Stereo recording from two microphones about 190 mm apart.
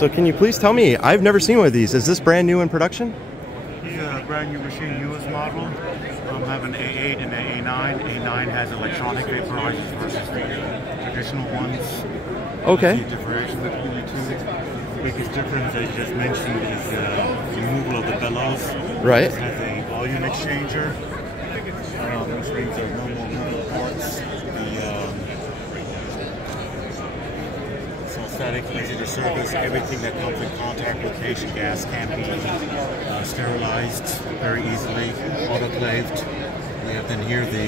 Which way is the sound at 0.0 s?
10° left (ahead or behind).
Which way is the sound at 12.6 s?
10° right (ahead or behind).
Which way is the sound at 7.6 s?
20° left (ahead or behind).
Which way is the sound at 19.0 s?
Centre (ahead or behind).